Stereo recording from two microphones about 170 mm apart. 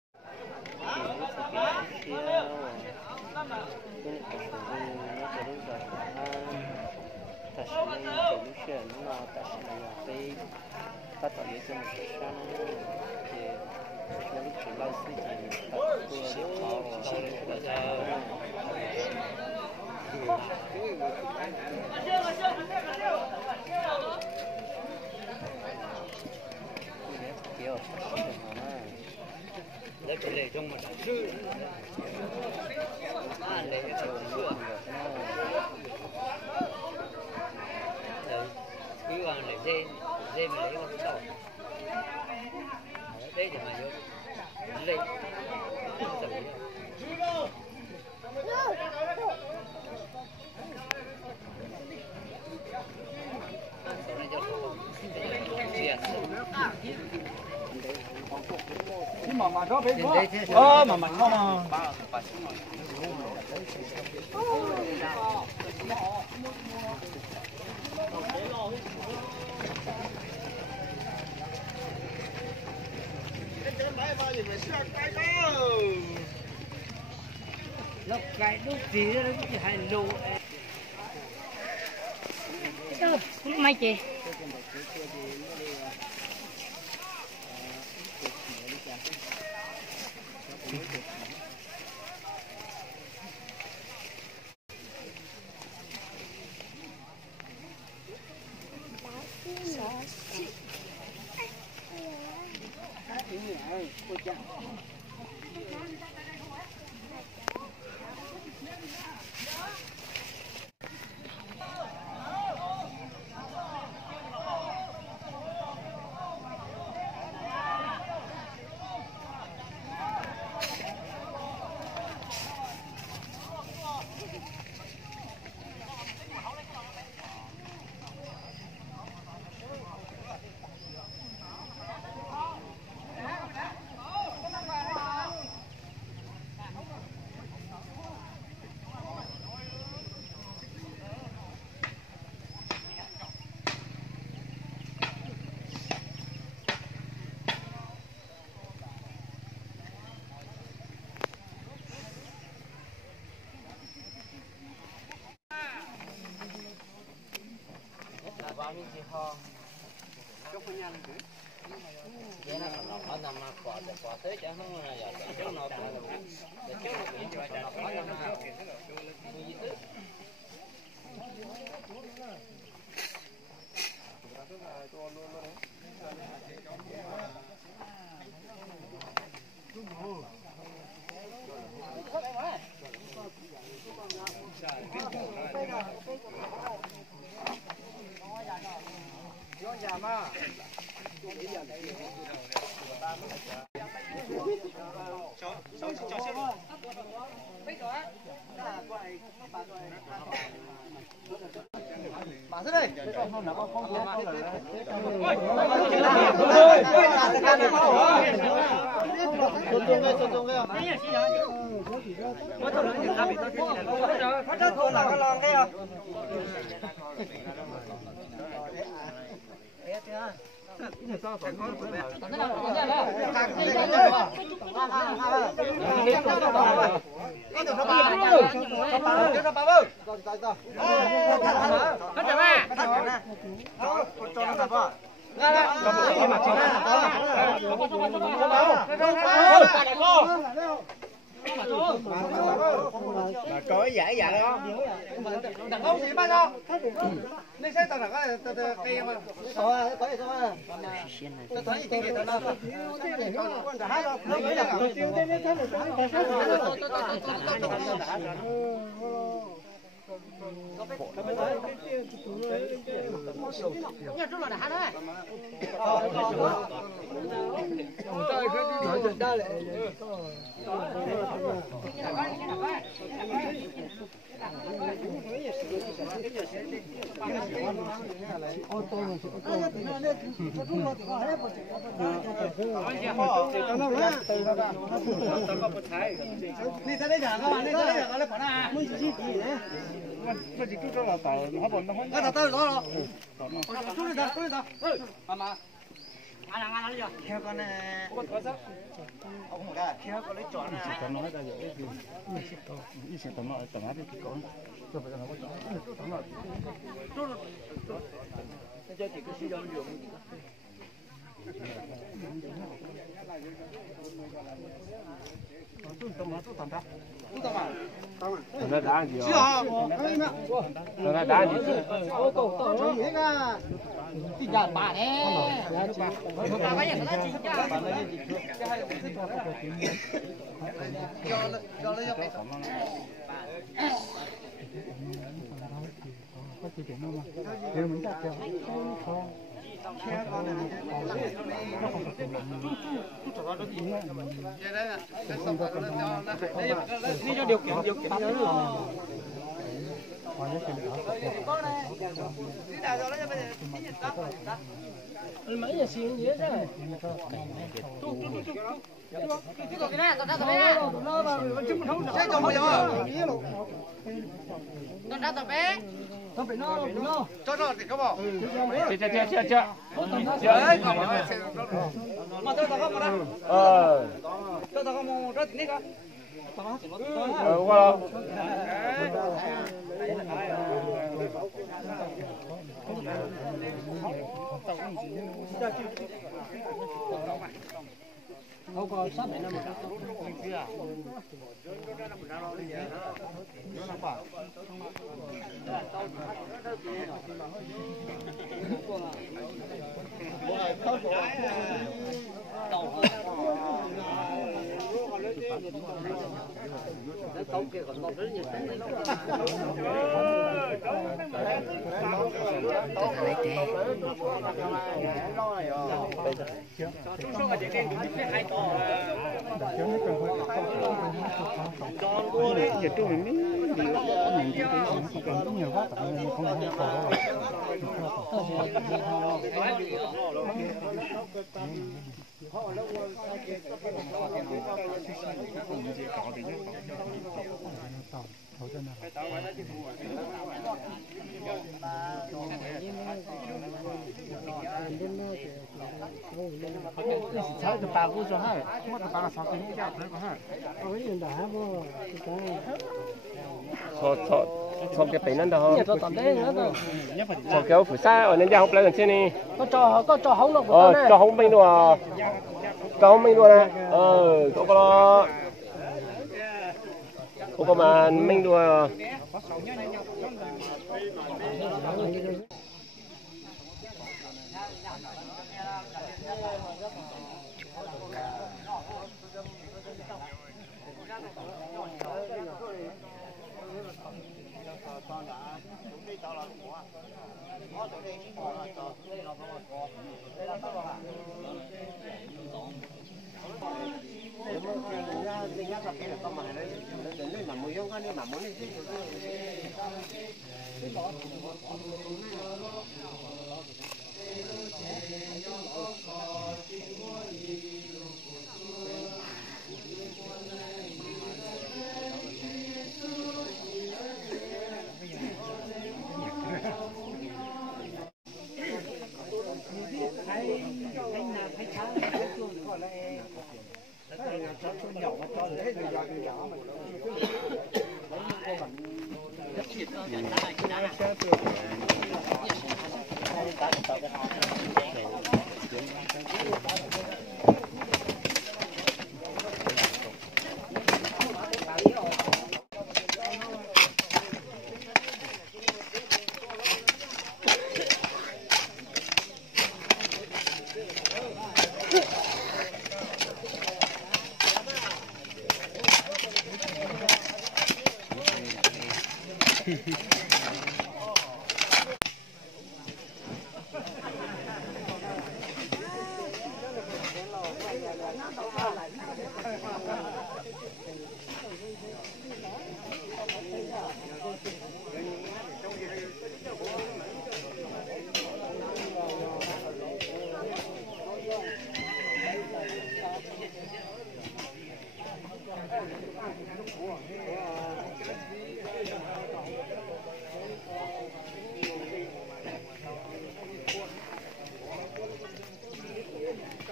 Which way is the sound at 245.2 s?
25° left (ahead or behind).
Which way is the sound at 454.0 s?
5° right (ahead or behind).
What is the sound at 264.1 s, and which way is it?
Speech, 20° left (ahead or behind).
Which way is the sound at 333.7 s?
35° right (ahead or behind).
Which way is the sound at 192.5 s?
70° left (ahead or behind).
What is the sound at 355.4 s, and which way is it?
Speech, 40° left (ahead or behind).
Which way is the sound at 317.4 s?
20° left (ahead or behind).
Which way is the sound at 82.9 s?
45° right (ahead or behind).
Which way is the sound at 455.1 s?
20° right (ahead or behind).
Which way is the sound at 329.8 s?
45° left (ahead or behind).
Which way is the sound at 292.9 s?
45° left (ahead or behind).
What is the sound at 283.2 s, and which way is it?
Speech, 20° left (ahead or behind).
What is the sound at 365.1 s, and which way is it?
Speech, centre (ahead or behind).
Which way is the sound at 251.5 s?
25° left (ahead or behind).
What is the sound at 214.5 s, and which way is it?
Speech, 30° left (ahead or behind).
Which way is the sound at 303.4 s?
40° left (ahead or behind).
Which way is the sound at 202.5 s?
25° left (ahead or behind).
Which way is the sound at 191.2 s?
65° left (ahead or behind).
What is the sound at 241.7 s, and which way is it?
Chatter, 25° left (ahead or behind).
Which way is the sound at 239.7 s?
25° right (ahead or behind).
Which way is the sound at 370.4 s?
10° left (ahead or behind).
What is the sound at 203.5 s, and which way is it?
Speech, 20° left (ahead or behind).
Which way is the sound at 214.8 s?
30° left (ahead or behind).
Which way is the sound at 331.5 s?
20° left (ahead or behind).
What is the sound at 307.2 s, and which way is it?
Speech, 15° left (ahead or behind).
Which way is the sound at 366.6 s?
10° right (ahead or behind).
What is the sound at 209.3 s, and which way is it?
Chatter, 25° left (ahead or behind).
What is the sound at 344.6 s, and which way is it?
Speech, centre (ahead or behind).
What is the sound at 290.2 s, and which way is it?
Speech, 55° left (ahead or behind).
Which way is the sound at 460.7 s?
15° right (ahead or behind).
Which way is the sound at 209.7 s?
35° left (ahead or behind).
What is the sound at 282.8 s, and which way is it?
Speech, 5° left (ahead or behind).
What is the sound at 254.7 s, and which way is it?
A woman's voice, 40° left (ahead or behind).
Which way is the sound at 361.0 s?
15° left (ahead or behind).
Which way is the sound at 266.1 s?
Centre (ahead or behind).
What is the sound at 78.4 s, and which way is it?
Speech, 25° right (ahead or behind).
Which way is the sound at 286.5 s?
20° left (ahead or behind).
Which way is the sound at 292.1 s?
15° left (ahead or behind).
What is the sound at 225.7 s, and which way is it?
Speech, 35° left (ahead or behind).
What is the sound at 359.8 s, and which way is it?
Speech, 25° left (ahead or behind).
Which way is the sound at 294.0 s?
10° left (ahead or behind).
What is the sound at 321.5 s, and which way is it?
Speech, 40° left (ahead or behind).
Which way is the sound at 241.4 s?
10° left (ahead or behind).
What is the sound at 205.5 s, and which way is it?
Speech, 20° left (ahead or behind).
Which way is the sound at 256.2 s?
20° left (ahead or behind).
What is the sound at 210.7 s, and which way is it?
Speech, 5° right (ahead or behind).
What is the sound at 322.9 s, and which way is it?
Speech, 20° left (ahead or behind).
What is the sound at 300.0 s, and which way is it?
Speech, 10° left (ahead or behind).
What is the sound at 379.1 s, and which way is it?
Speech, 20° right (ahead or behind).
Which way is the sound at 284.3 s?
30° left (ahead or behind).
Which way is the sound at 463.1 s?
20° right (ahead or behind).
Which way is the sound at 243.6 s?
50° left (ahead or behind).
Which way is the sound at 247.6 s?
25° left (ahead or behind).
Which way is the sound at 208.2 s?
45° left (ahead or behind).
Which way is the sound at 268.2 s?
10° right (ahead or behind).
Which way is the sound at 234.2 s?
15° left (ahead or behind).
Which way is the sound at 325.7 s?
45° left (ahead or behind).